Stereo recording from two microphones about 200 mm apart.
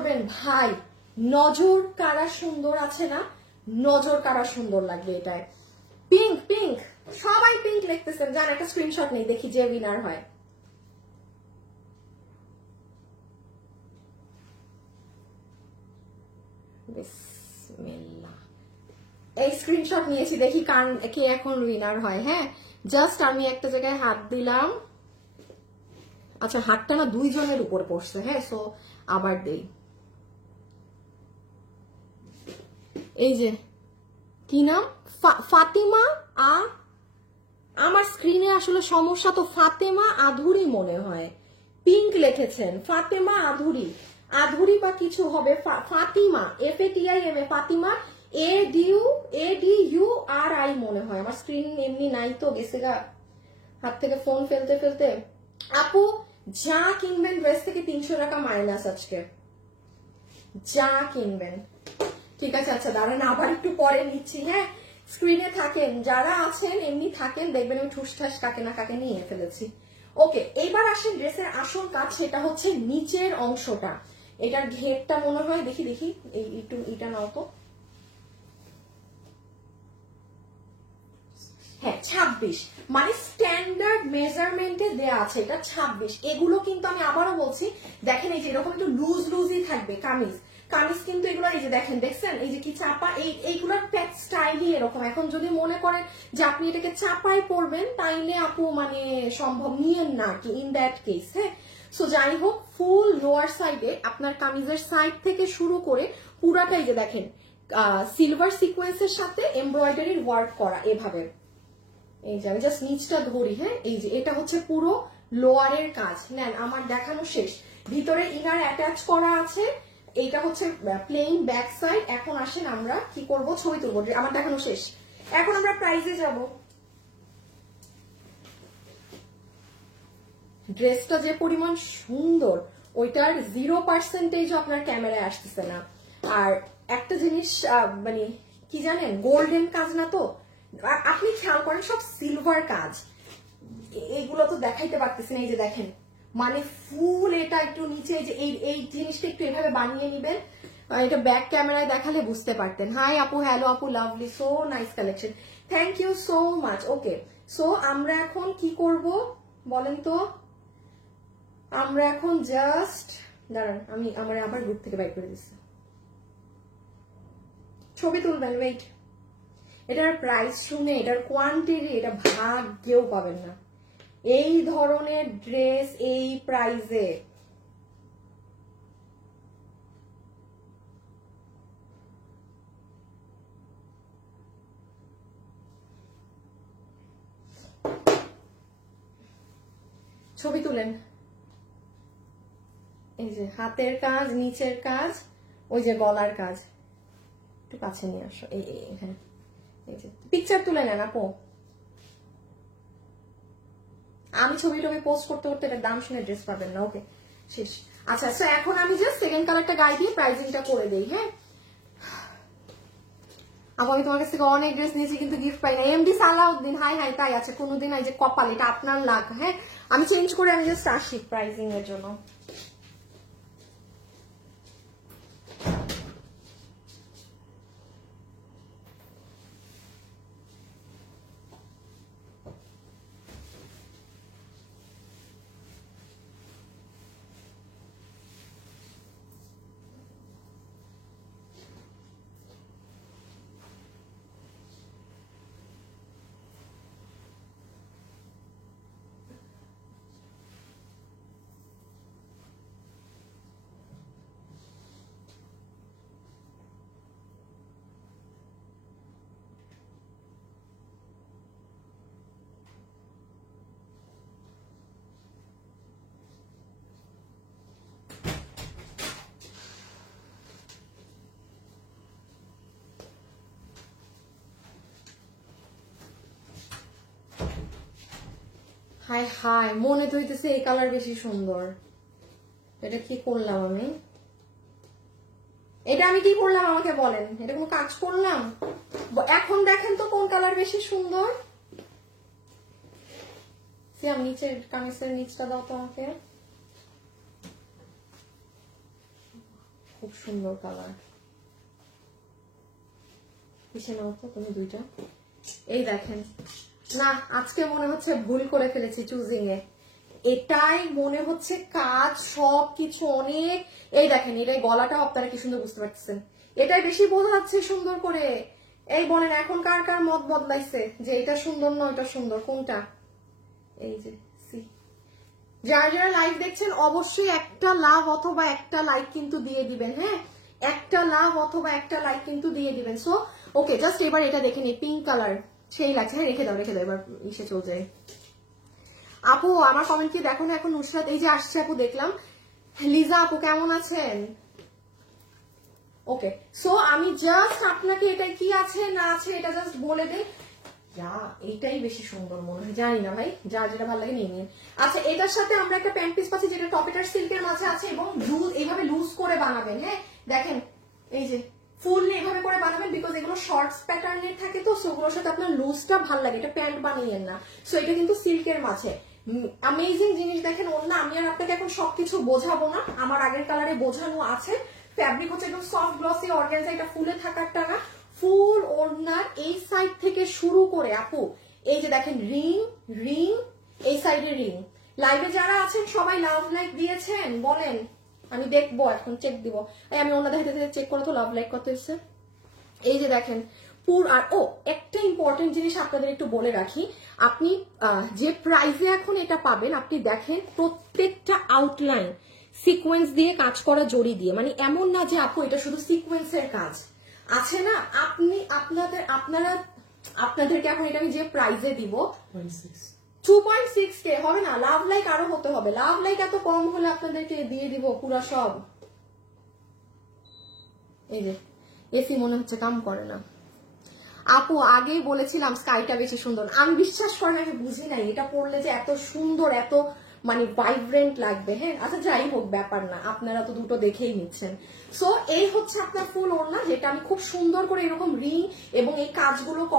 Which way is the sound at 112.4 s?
20° left (ahead or behind).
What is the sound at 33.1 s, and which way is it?
A woman's voice, 25° left (ahead or behind).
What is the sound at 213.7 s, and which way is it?
A woman's voice, 15° left (ahead or behind).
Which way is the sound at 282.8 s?
20° left (ahead or behind).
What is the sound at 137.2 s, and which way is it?
Speech, 15° left (ahead or behind).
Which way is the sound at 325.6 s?
15° left (ahead or behind).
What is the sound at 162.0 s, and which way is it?
A woman's voice, 15° left (ahead or behind).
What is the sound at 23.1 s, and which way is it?
Speech, 20° left (ahead or behind).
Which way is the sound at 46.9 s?
20° left (ahead or behind).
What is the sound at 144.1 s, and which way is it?
A woman's voice, 15° left (ahead or behind).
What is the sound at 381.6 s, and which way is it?
A woman's voice, 20° left (ahead or behind).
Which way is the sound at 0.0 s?
20° left (ahead or behind).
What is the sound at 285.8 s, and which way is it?
A woman's voice, 15° left (ahead or behind).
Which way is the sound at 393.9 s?
25° left (ahead or behind).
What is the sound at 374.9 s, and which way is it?
A woman's voice, 15° left (ahead or behind).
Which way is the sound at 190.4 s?
15° left (ahead or behind).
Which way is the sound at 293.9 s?
20° left (ahead or behind).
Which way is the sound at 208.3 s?
15° left (ahead or behind).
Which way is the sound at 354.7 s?
15° left (ahead or behind).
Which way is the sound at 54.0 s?
20° left (ahead or behind).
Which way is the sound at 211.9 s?
15° left (ahead or behind).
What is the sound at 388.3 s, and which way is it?
A woman's voice, 20° left (ahead or behind).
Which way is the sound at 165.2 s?
20° left (ahead or behind).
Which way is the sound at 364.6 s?
20° left (ahead or behind).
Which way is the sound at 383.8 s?
20° left (ahead or behind).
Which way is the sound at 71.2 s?
15° left (ahead or behind).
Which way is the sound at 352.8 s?
15° left (ahead or behind).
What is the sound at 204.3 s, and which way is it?
A woman's voice, 15° left (ahead or behind).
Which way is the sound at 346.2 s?
15° left (ahead or behind).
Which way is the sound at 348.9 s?
15° left (ahead or behind).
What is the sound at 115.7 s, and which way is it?
A woman's voice, 20° left (ahead or behind).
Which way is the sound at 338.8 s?
15° left (ahead or behind).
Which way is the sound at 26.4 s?
20° left (ahead or behind).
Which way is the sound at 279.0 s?
20° left (ahead or behind).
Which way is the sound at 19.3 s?
20° left (ahead or behind).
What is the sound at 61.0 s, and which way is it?
A woman's voice, 15° left (ahead or behind).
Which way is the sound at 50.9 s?
20° left (ahead or behind).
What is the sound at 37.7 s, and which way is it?
Speech, 25° left (ahead or behind).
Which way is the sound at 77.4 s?
20° left (ahead or behind).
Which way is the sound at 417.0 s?
15° left (ahead or behind).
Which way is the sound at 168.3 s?
15° left (ahead or behind).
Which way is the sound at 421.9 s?
20° left (ahead or behind).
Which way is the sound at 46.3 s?
20° left (ahead or behind).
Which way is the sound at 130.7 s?
20° left (ahead or behind).